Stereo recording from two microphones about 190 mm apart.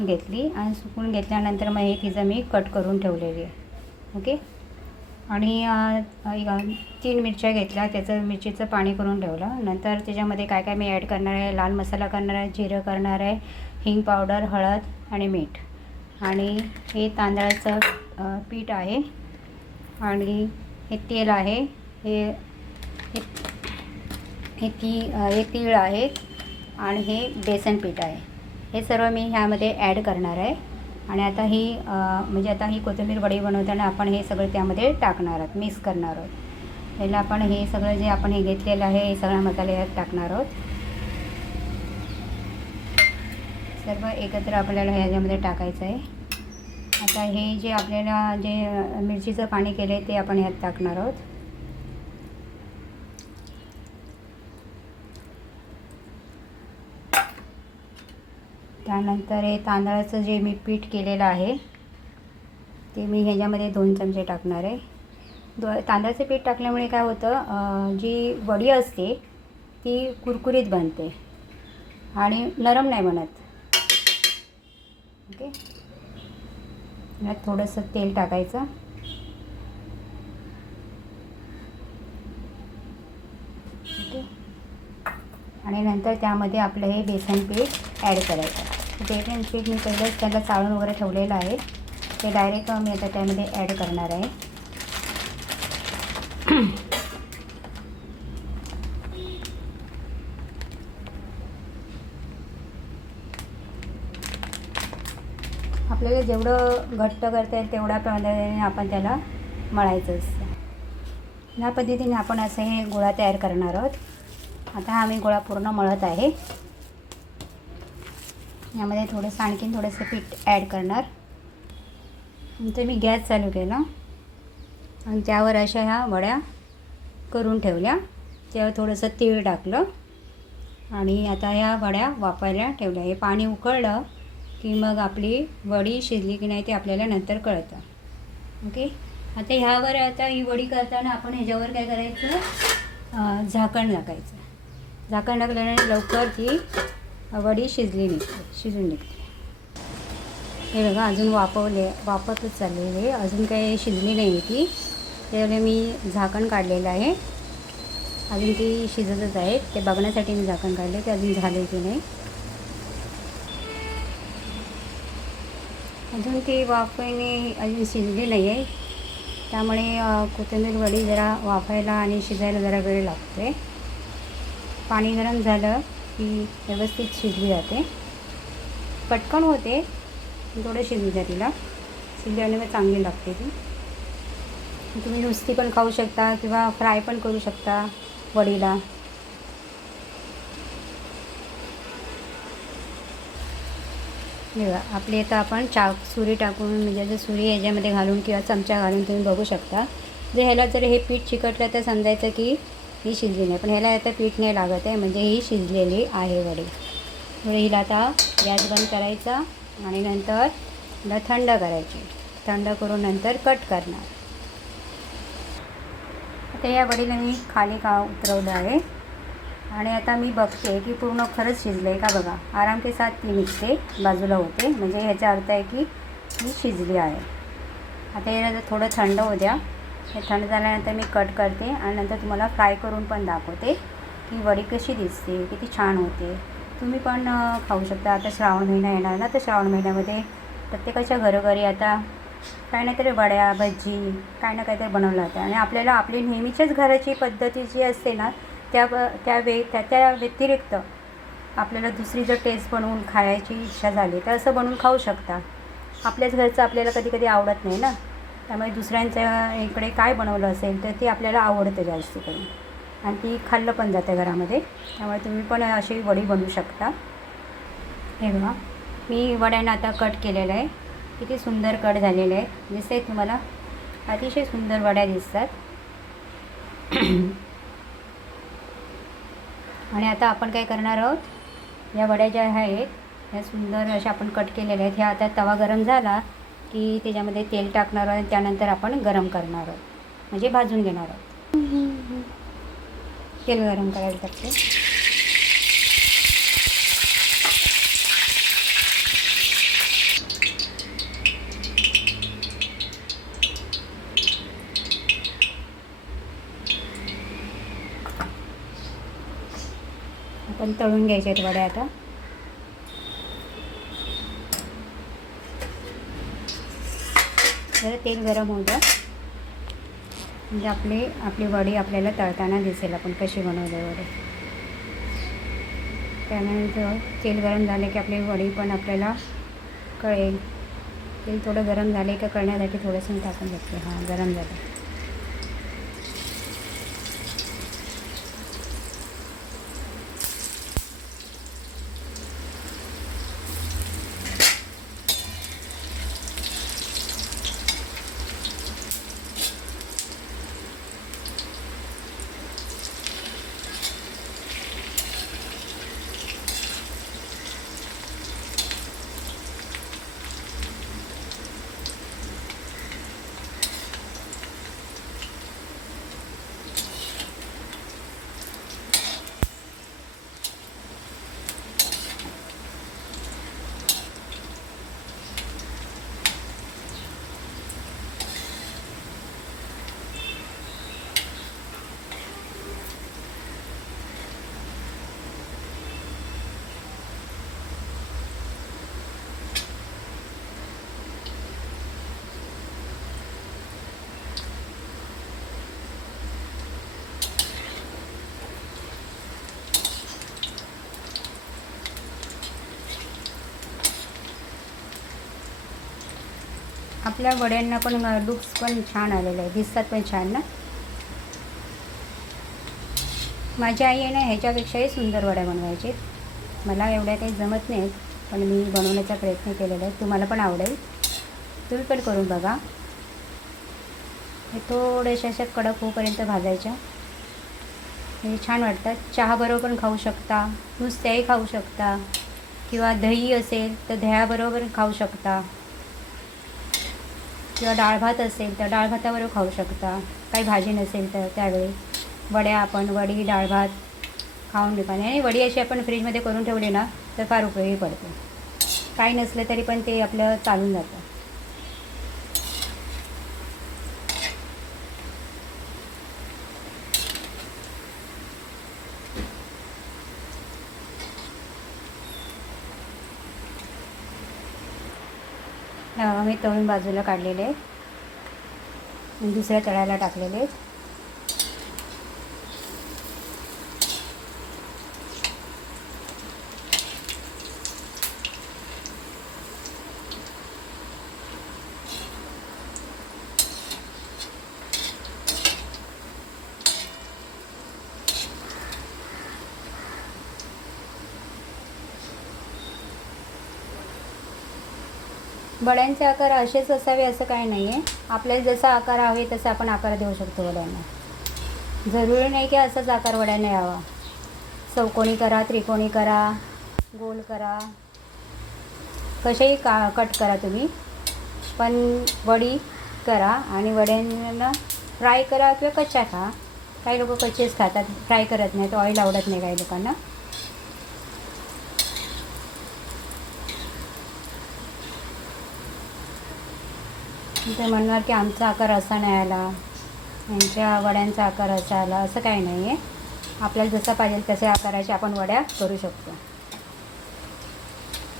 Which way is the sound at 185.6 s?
20° right (ahead or behind).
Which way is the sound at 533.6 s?
20° right (ahead or behind).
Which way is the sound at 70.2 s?
15° right (ahead or behind).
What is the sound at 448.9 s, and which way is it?
Speech, 15° right (ahead or behind).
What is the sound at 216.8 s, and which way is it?
A woman's voice, 20° left (ahead or behind).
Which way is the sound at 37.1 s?
Centre (ahead or behind).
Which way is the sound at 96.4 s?
15° right (ahead or behind).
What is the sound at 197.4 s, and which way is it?
A woman's voice, 15° right (ahead or behind).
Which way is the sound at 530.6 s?
20° right (ahead or behind).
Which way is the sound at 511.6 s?
20° right (ahead or behind).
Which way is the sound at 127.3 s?
15° left (ahead or behind).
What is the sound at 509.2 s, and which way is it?
A woman's voice, 20° right (ahead or behind).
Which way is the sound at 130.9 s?
20° left (ahead or behind).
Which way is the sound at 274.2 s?
5° right (ahead or behind).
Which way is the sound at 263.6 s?
15° right (ahead or behind).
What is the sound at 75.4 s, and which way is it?
A woman's voice, 15° right (ahead or behind).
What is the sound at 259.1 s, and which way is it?
A woman's voice, 20° right (ahead or behind).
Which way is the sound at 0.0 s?
Centre (ahead or behind).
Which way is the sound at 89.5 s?
15° right (ahead or behind).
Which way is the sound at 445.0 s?
Centre (ahead or behind).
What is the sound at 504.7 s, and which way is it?
A woman's voice, 25° right (ahead or behind).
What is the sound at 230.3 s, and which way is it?
A woman's voice, 15° right (ahead or behind).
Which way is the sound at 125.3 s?
5° left (ahead or behind).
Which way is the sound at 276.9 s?
5° right (ahead or behind).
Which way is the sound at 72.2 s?
20° right (ahead or behind).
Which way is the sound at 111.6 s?
5° right (ahead or behind).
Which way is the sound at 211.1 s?
20° right (ahead or behind).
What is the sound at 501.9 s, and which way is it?
A woman's voice, 20° right (ahead or behind).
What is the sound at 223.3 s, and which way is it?
A woman's voice, 10° right (ahead or behind).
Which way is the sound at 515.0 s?
20° right (ahead or behind).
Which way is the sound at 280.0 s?
5° right (ahead or behind).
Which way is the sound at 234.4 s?
10° right (ahead or behind).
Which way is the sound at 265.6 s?
20° right (ahead or behind).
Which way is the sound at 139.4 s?
30° left (ahead or behind).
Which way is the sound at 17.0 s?
5° left (ahead or behind).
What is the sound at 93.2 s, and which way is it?
Speech, centre (ahead or behind).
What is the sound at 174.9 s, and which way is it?
Speech, 10° right (ahead or behind).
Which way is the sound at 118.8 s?
10° right (ahead or behind).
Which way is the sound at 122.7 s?
15° right (ahead or behind).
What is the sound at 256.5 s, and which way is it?
A woman's voice, 20° right (ahead or behind).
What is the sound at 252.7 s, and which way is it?
A woman's voice, 15° right (ahead or behind).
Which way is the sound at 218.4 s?
10° left (ahead or behind).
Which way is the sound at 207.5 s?
30° right (ahead or behind).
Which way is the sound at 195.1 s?
5° right (ahead or behind).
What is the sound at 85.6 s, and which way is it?
A woman's voice, 15° right (ahead or behind).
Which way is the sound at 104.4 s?
15° right (ahead or behind).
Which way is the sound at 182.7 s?
10° right (ahead or behind).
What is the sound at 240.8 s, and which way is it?
A woman's voice, 15° right (ahead or behind).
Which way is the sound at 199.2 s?
30° right (ahead or behind).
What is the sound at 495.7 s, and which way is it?
A woman's voice, 20° right (ahead or behind).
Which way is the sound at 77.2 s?
15° right (ahead or behind).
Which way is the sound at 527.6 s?
20° right (ahead or behind).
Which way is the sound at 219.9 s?
10° right (ahead or behind).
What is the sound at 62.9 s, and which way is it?
Speech, 15° right (ahead or behind).